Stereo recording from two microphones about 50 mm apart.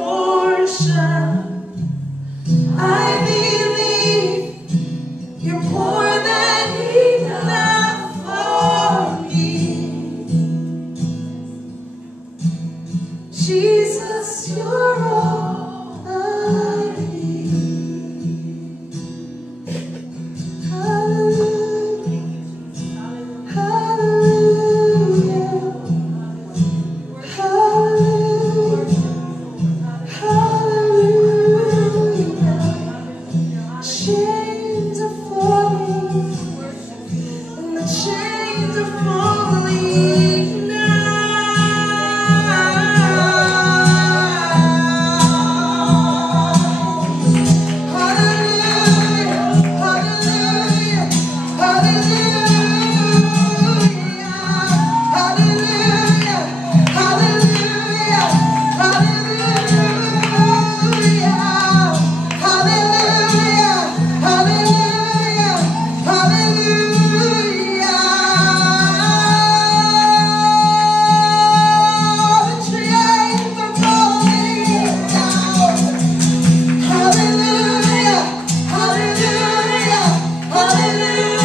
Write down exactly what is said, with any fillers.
Jesus, you're all I need. Hallelujah, hallelujah, hallelujah, hallelujah. Chains are falling, and the chains are falling.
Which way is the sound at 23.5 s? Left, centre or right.
Centre.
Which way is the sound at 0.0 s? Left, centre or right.
Centre.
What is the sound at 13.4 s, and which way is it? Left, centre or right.
Music, centre.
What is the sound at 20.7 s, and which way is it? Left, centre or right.
Music, centre.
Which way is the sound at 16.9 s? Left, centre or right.
Right.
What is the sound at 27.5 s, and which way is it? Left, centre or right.
Music, centre.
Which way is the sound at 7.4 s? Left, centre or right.
Centre.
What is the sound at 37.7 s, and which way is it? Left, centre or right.
Music, centre.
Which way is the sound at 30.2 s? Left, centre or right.
Centre.